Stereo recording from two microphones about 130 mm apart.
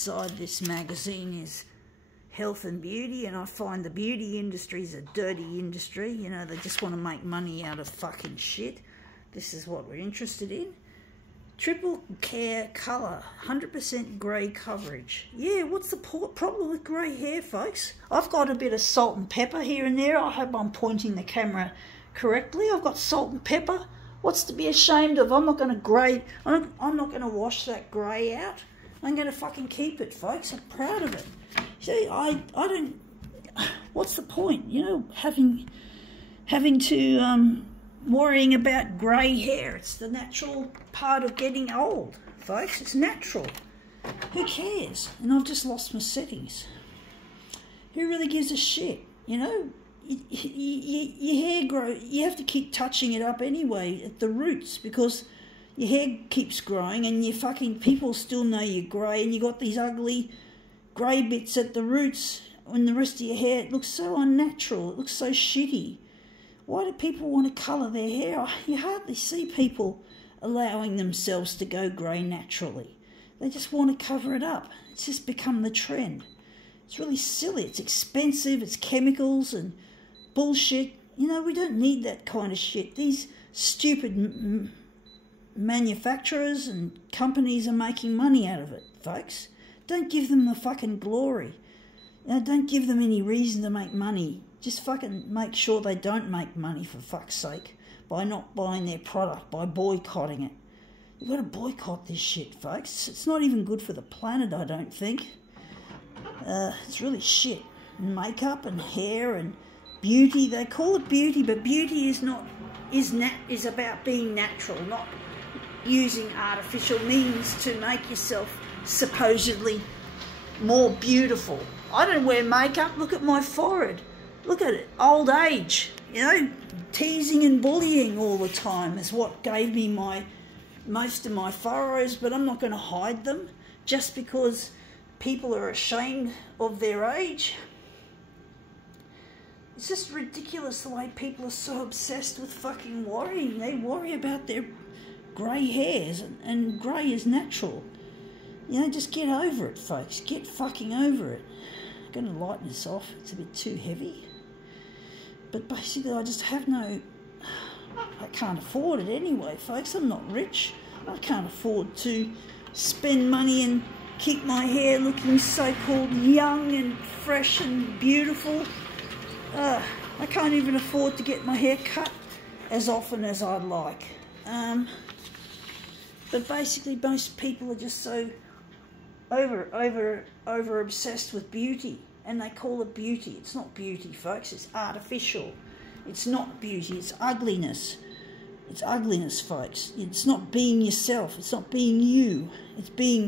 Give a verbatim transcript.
Inside this magazine is health and beauty, and I find the beauty industry is a dirty industry. You know, they just want to make money out of fucking shit. This is what we're interested in. Triple care colour, one hundred percent grey coverage. Yeah, what's the problem with grey hair, folks? I've got a bit of salt and pepper here and there. I hope I'm pointing the camera correctly. I've got salt and pepper. What's to be ashamed of? I'm not going to grey, I'm, I'm not going to wash that grey out. I'm going to fucking keep it, folks. I'm proud of it. See, I, I don't, what's the point, you know, having, having to, um, worrying about grey hair. It's the natural part of getting old, folks. It's natural. Who cares? And I've just lost my settings. Who really gives a shit, you know? You, you, your hair grow, you have to keep touching it up anyway at the roots, because your hair keeps growing and you fucking people still know you're grey, and you got these ugly grey bits at the roots, and the rest of your hair, it looks so unnatural, it looks so shitty. Why do people want to colour their hair? You hardly see people allowing themselves to go grey naturally. They just want to cover it up. It's just become the trend. It's really silly. It's expensive, it's chemicals and bullshit. You know, we don't need that kind of shit. These stupid m manufacturers and companies are making money out of it, folks. Don't give them the fucking glory. You know, don't give them any reason to make money. Just fucking make sure they don't make money, for fuck's sake, by not buying their product, by boycotting it. You've got to boycott this shit, folks. It's not even good for the planet, I don't think. Uh, it's really shit. Makeup and hair and beauty, they call it beauty, but beauty is not, is nat, is about being natural, not using artificial means to make yourself supposedly more beautiful. I don't wear makeup. Look at my forehead. Look at it. Old age. You know, teasing and bullying all the time is what gave me my most of my furrows, but I'm not going to hide them just because people are ashamed of their age. It's just ridiculous the way people are so obsessed with fucking worrying. They worry about their grey hairs, and, and grey is natural. You know, just get over it, folks. Get fucking over it. I'm going to lighten this off. It's a bit too heavy. But basically, I just have no... I can't afford it anyway, folks. I'm not rich. I can't afford to spend money and keep my hair looking so-called young and fresh and beautiful. Uh, I can't even afford to get my hair cut as often as I'd like. Um, but basically, most people are just so over, over, over obsessed with beauty, and they call it beauty. It's not beauty, folks. It's artificial. It's not beauty. It's ugliness. It's ugliness, folks. It's not being yourself. It's not being you. It's being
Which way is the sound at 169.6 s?
15° left (ahead or behind).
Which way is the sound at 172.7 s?
15° left (ahead or behind).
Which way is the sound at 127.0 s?
35° left (ahead or behind).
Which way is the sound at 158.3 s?
35° left (ahead or behind).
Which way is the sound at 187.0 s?
30° left (ahead or behind).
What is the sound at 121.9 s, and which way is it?
A woman's voice, 5° left (ahead or behind).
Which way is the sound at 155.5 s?
35° left (ahead or behind).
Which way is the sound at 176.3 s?
30° left (ahead or behind).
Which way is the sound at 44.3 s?
40° left (ahead or behind).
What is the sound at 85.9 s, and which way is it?
Speech, 30° left (ahead or behind).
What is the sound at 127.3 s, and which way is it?
A woman's voice, 20° left (ahead or behind).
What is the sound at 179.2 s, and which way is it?
Speech, 15° left (ahead or behind).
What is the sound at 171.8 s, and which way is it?
Music, 10° left (ahead or behind).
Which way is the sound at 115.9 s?
15° left (ahead or behind).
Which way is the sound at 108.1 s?
30° left (ahead or behind).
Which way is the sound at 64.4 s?
35° left (ahead or behind).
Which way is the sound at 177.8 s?
15° left (ahead or behind).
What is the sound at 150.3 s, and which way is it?
Speech, 40° left (ahead or behind).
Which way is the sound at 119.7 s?
Centre (ahead or behind).